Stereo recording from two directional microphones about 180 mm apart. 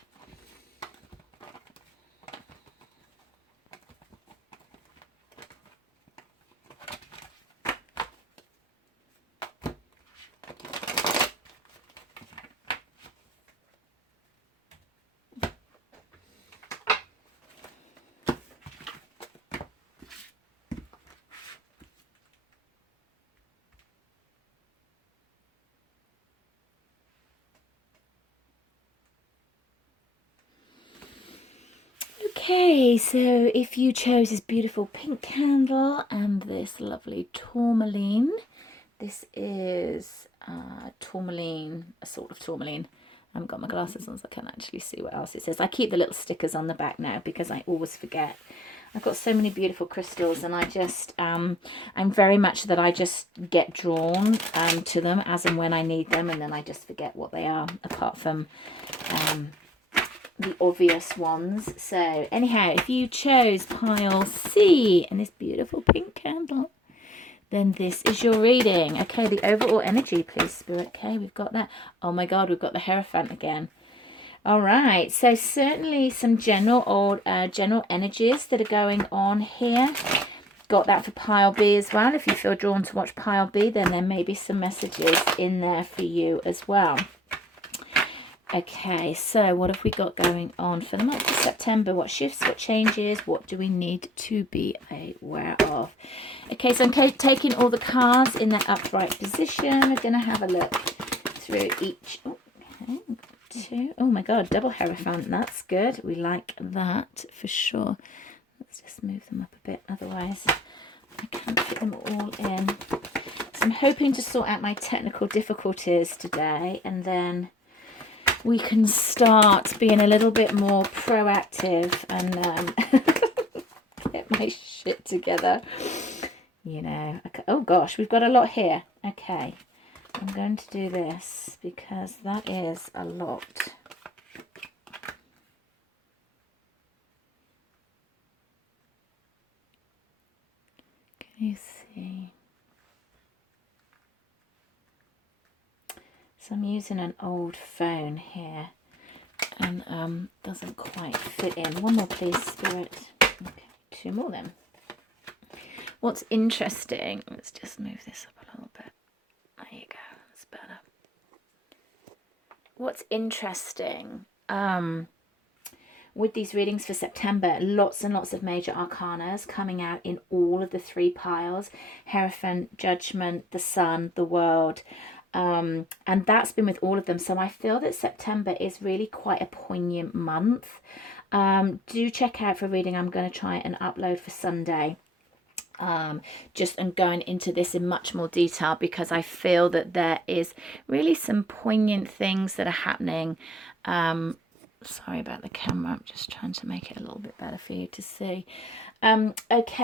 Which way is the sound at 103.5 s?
40° left (ahead or behind).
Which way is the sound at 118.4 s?
25° left (ahead or behind).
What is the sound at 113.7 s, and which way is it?
Speech, 30° left (ahead or behind).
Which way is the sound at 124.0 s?
30° left (ahead or behind).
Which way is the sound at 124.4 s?
30° left (ahead or behind).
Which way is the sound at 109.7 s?
50° left (ahead or behind).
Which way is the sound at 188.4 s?
Centre (ahead or behind).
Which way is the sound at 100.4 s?
5° left (ahead or behind).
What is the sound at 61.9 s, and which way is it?
Speech, 45° left (ahead or behind).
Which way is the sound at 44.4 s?
30° left (ahead or behind).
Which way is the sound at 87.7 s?
30° left (ahead or behind).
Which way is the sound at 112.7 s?
10° left (ahead or behind).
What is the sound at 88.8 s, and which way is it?
Speech, 35° left (ahead or behind).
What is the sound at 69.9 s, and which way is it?
A woman's voice, 15° left (ahead or behind).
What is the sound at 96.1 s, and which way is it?
Speech, 30° left (ahead or behind).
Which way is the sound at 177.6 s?
55° left (ahead or behind).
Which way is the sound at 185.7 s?
35° left (ahead or behind).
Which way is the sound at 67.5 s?
40° left (ahead or behind).